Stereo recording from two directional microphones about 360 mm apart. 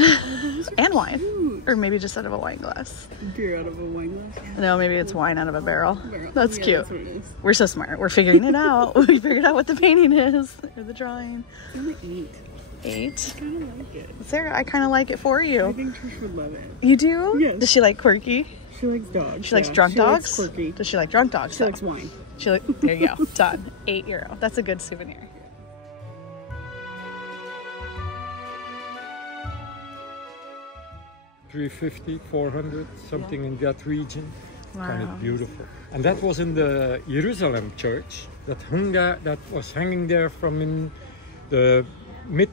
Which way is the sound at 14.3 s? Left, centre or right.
Centre.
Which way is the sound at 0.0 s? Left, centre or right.
Centre.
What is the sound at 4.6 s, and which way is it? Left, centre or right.
Speech, centre.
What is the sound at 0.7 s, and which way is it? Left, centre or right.
Speech, centre.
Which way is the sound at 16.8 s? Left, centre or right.
Centre.